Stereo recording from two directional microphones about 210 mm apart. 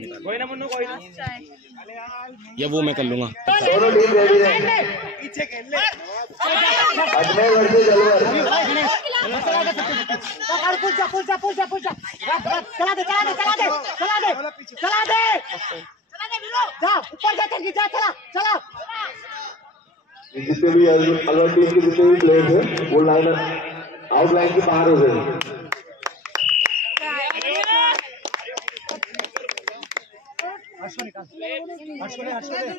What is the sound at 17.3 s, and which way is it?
Speech, 20° left (ahead or behind).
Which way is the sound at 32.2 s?
40° right (ahead or behind).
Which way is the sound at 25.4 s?
10° right (ahead or behind).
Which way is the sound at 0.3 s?
40° right (ahead or behind).